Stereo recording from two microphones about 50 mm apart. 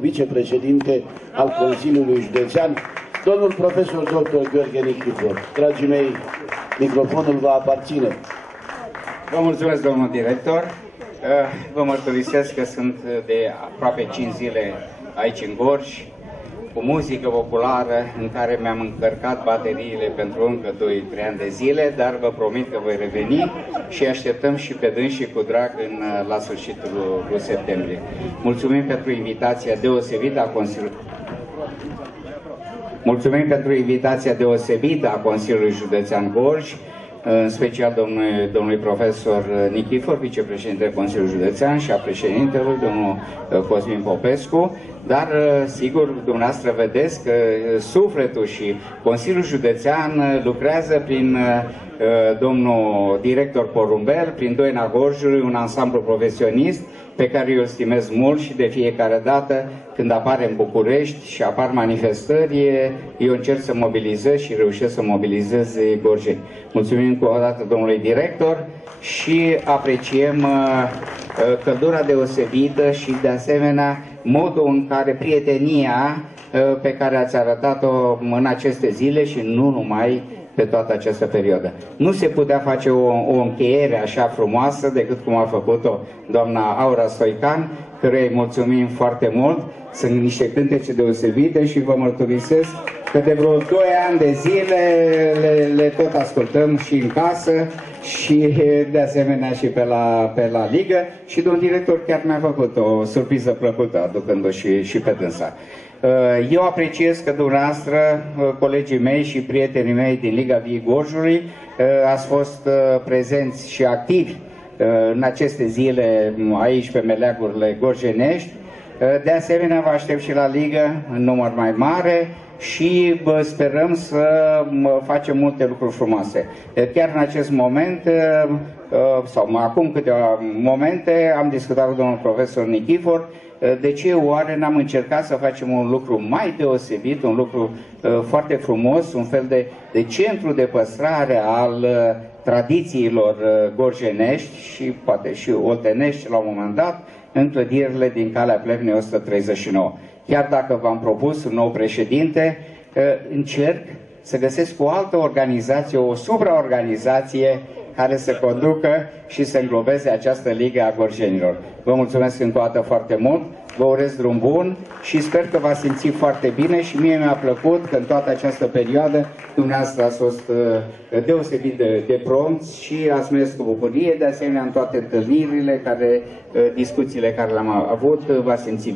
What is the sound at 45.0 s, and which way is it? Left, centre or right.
A man's voice, centre.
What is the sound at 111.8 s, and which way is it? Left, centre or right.
A man's voice, centre.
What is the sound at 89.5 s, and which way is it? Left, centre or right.
A man's voice, centre.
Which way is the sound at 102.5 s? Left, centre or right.
Centre.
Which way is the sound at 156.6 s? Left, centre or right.
Centre.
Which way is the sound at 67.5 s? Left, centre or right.
Centre.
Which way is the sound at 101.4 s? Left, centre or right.
Right.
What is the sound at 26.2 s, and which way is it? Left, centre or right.
A man's voice, centre.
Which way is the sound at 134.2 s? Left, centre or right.
Centre.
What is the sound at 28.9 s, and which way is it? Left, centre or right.
A man's voice, centre.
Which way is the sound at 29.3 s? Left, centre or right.
Centre.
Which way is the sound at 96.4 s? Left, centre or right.
Centre.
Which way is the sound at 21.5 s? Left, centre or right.
Centre.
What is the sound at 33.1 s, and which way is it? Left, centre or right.
A man's voice, centre.